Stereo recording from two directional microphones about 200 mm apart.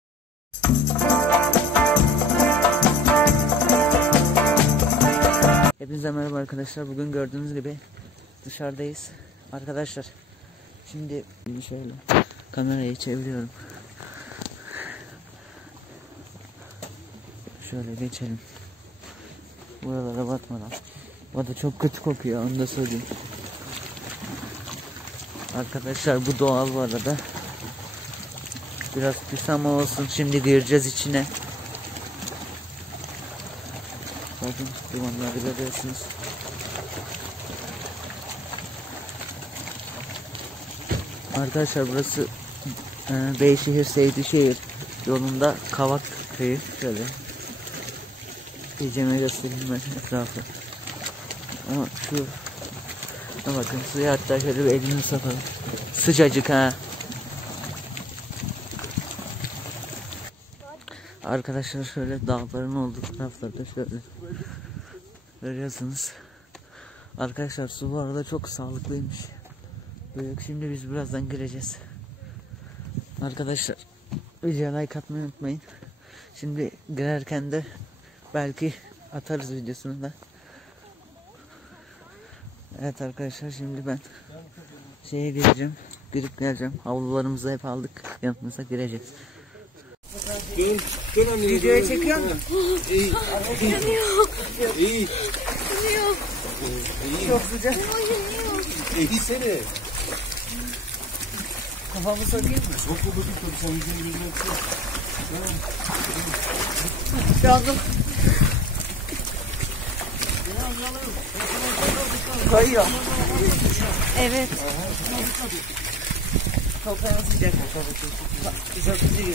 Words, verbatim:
Hepinize merhaba arkadaşlar. Bugün gördüğünüz gibi dışarıdayız. Arkadaşlar şimdi şöyle kamerayı çeviriyorum. Şöyle geçelim. Buralara batmadan. Bu da çok kötü kokuyor, onu da söyleyeyim. Arkadaşlar bu doğal bu arada. Biraz pis ama olsun. Şimdi gireceğiz içine. Bakın dumanları görüyorsunuz. Arkadaşlar burası e, Beyşehir Seydişehir yolunda Kavak köyü. Şöyle İyiceme göstereyim ben etrafı. Ama şu bakın suya hatta şöyle bir elini sokalım. Sıcacık ha. Arkadaşlar şöyle dağların olduğu taraflarda şöyle görüyorsunuz. Arkadaşlar su bu arada çok sağlıklıymış. Böyle şimdi biz birazdan gireceğiz. Arkadaşlar videoya like atmayı unutmayın. Şimdi girerken de belki atarız videosunu da. Evet arkadaşlar şimdi ben şeye gireceğim. Girip geleceğim. Havlularımızı hep aldık. Yanımıza gireceğiz. Dön, dön anne. Videoya çekiyor musun? İyi. Yanıyor. İyi. Yanıyor. İyi. Çok sıcak. İyi seni. Kafamı sokayım mı? Çok oldu tabii sen yüzünü yüzüne yapıyorsun. Yandım. Kayıyor. Evet. Çok sıcak. Çok sıcak.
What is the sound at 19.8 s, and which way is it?
Speech, 10° right (ahead or behind).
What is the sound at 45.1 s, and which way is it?
Speech, centre (ahead or behind).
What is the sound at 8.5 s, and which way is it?
Speech, 5° left (ahead or behind).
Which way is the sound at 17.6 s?
5° right (ahead or behind).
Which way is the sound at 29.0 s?
5° right (ahead or behind).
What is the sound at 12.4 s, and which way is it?
Speech, 50° left (ahead or behind).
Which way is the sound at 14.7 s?
10° right (ahead or behind).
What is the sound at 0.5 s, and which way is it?
Music, 5° left (ahead or behind).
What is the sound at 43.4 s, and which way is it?
Speech, 15° right (ahead or behind).